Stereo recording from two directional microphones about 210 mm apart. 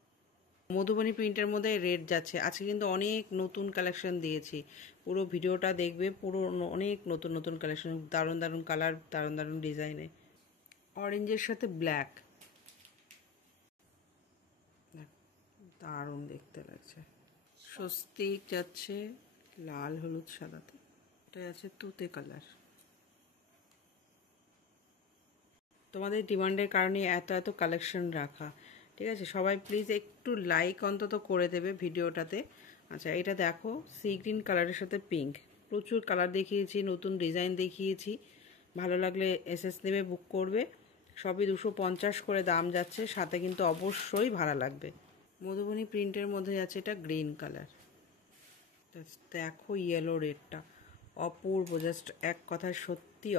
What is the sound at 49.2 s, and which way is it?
Speech, 40° left (ahead or behind).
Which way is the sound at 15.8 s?
45° left (ahead or behind).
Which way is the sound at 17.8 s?
50° left (ahead or behind).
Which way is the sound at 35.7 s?
30° left (ahead or behind).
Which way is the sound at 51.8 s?
35° left (ahead or behind).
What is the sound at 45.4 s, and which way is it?
Speech, 45° left (ahead or behind).